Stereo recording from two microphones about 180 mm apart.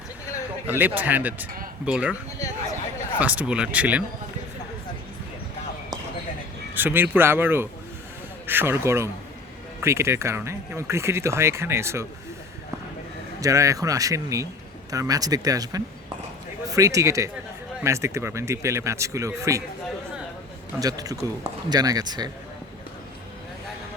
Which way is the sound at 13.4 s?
15° right (ahead or behind).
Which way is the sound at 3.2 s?
10° right (ahead or behind).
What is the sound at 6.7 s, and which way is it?
Speech, 10° right (ahead or behind).